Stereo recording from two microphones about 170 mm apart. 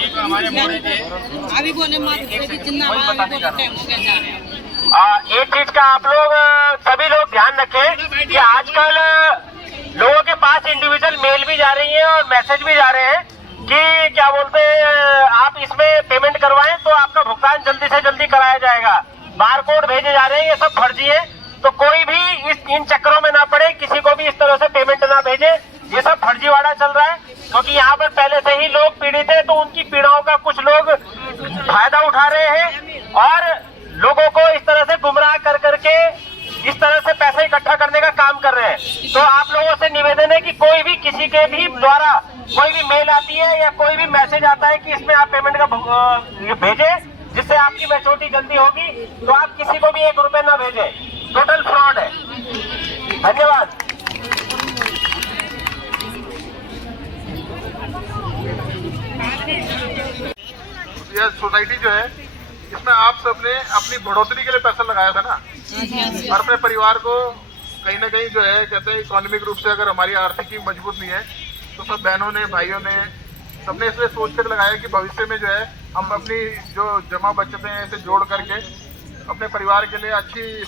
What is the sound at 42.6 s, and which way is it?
A man's voice, 25° left (ahead or behind).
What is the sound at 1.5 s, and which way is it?
Speech, 70° right (ahead or behind).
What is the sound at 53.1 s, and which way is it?
Run, 30° left (ahead or behind).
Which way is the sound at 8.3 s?
5° right (ahead or behind).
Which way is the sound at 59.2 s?
90° right.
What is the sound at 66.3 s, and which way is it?
A man's voice, 20° right (ahead or behind).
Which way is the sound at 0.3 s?
5° left (ahead or behind).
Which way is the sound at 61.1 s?
10° right (ahead or behind).